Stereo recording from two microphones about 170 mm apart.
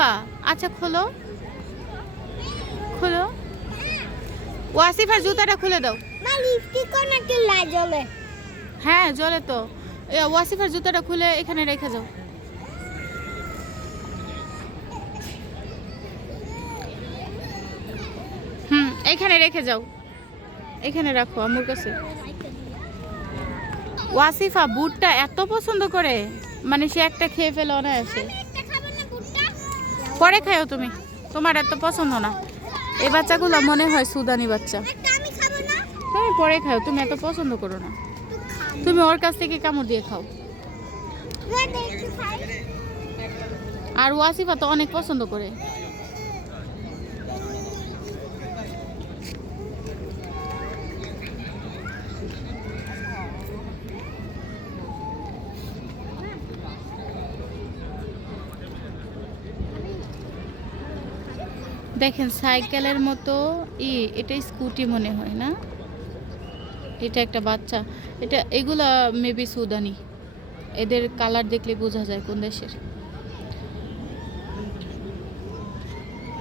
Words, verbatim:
আচ্ছা খোলো খোলো ওয়াসিফার জুতাটা খুলে দাও মা লিপস্টিক কোন কি লাল জ্বলে হ্যাঁ জ্বলে তো এই ওয়াসিফার জুতাটা খুলে এখানে রেখে দাও হুম এখানে রেখে যাও এখানে রাখো আমার কাছে ওয়াসিফা বুটটা এত পছন্দ করে মানে সে একটা খেয়ে ফেলে না আসে পরে খাও তুমি তোমার এত পছন্দ না এই বাচ্চাগুলো মনে হয় সুদানি বাচ্চা তুমি পরে খাও তুমি এত পছন্দ করো না তুমি ওর কাছ থেকে কামড় দিয়ে খাও আর ওয়াসিফা তো অনেক পছন্দ করে দেখেন সাইকেলের মতো ই এটা স্কুটি মনে হয় না এটা একটা বাচ্চা এটা এগুলা মেবি সুদানি এদের কালার দেখলে বোঝা যায় কোন দেশের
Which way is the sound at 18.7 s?
10° right (ahead or behind).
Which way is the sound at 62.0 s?
45° right (ahead or behind).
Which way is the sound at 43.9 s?
25° right (ahead or behind).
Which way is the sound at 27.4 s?
25° right (ahead or behind).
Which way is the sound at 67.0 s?
35° right (ahead or behind).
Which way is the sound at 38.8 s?
15° right (ahead or behind).